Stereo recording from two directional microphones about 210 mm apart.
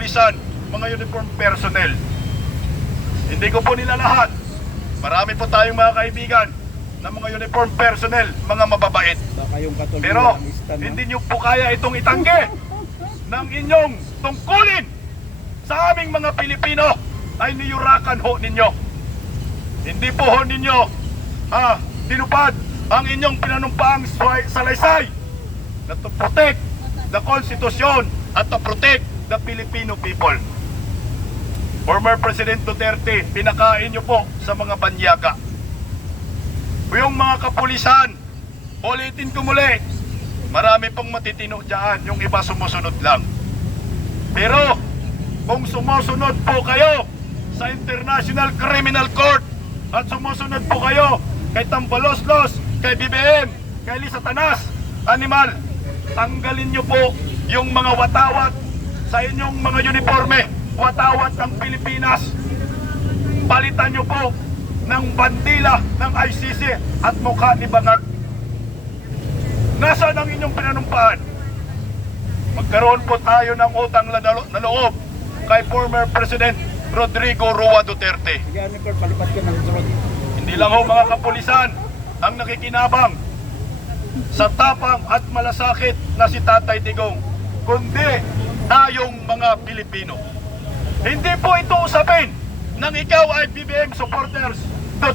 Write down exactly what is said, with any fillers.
mga uniform personnel. Hindi ko po nila lahat. Marami po tayong mga kaibigan na mga uniform personnel, mga mababait. Pero hindi nyo po kaya itong itanggi ng inyong tungkulin sa aming mga Pilipino ay niyurakan ho ninyo. Hindi po ho ninyo ah, tinupad ang inyong pinanumpaang salaysay na to protect the Constitution at to protect the Filipino people. Former President Duterte, pinakain nyo po sa mga banyaga. Yung mga kapulisan, ulitin ko muli, marami pong matitino dyan, yung iba sumusunod lang. Pero kung sumusunod po kayo sa International Criminal Court at sumusunod po kayo kay Tambaloslos, kay B B M, kay Lisa Tanas, animal, tanggalin nyo po yung mga watawat sa inyong mga uniforme, watawat ng Pilipinas. Palitan nyo po ng bandila ng I C C at mukha ni Bangag. Nasaan ang inyong pinanumpaan? Magkaroon po tayo ng utang na loob kay former President Rodrigo Roa Duterte. Hindi lang ho mga kapulisan ang nakikinabang sa tapang at malasakit na si Tatay Digong, kundi tayong mga Pilipino. Hindi po ito usapin nang ikaw ay B B M supporters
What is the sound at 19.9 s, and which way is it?
A man's voice, 5° left (ahead or behind).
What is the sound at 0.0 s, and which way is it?
Speech, 5° left (ahead or behind).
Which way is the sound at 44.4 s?
5° left (ahead or behind).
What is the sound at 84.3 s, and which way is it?
Speech, 5° left (ahead or behind).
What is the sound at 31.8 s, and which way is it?
Speech, 5° left (ahead or behind).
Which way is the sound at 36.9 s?
5° left (ahead or behind).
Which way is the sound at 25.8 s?
5° left (ahead or behind).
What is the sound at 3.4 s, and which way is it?
Speech, 5° left (ahead or behind).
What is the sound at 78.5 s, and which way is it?
Speech, 50° left (ahead or behind).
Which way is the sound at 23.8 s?
5° left (ahead or behind).